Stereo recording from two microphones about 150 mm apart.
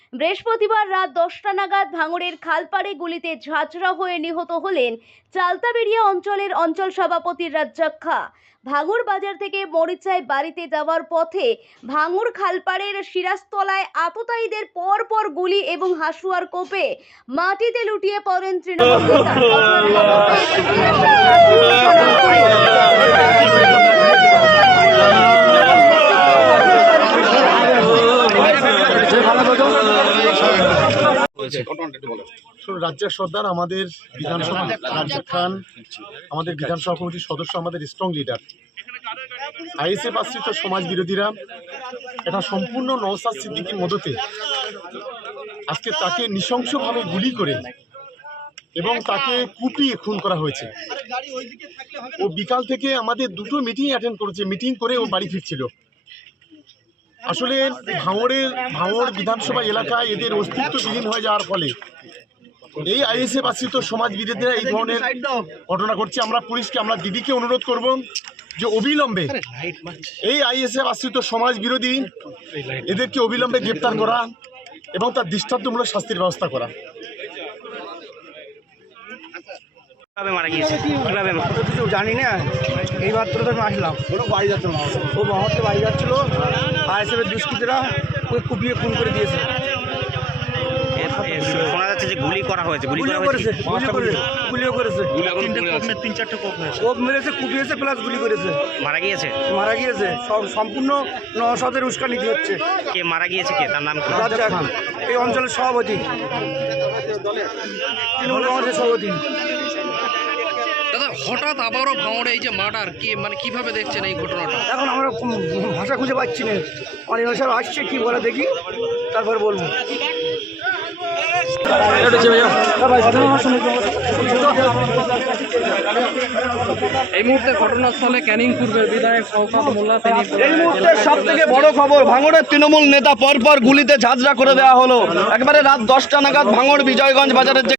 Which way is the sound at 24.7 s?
15° right (ahead or behind).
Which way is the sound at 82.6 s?
10° right (ahead or behind).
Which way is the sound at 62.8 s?
10° left (ahead or behind).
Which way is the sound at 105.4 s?
5° left (ahead or behind).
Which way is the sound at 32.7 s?
5° left (ahead or behind).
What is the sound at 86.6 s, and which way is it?
Vehicle, 20° left (ahead or behind).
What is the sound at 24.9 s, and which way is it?
Emergency vehicle, centre (ahead or behind).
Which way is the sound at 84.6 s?
45° right (ahead or behind).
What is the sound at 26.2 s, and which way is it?
Chatter, 5° right (ahead or behind).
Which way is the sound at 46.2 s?
15° left (ahead or behind).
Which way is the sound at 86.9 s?
5° right (ahead or behind).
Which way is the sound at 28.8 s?
5° right (ahead or behind).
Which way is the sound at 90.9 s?
5° left (ahead or behind).